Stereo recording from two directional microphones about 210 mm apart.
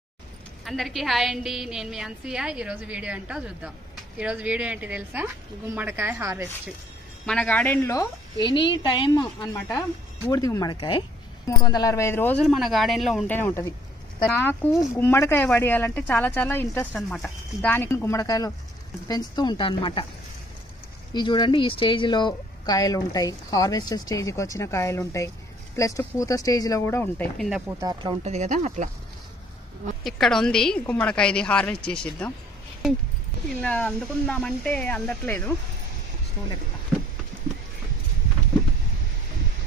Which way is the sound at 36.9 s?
Centre (ahead or behind).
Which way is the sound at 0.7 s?
Centre (ahead or behind).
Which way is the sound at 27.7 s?
20° right (ahead or behind).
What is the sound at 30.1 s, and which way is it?
Speech, centre (ahead or behind).